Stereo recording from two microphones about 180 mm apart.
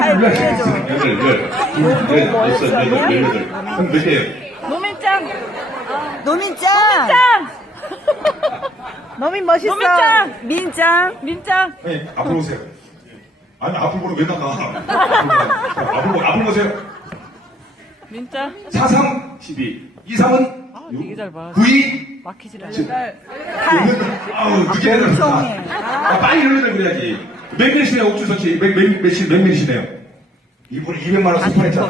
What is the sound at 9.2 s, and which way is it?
A man's voice, centre (ahead or behind).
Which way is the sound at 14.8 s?
Centre (ahead or behind).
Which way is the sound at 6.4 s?
20° left (ahead or behind).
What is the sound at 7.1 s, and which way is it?
Speech, centre (ahead or behind).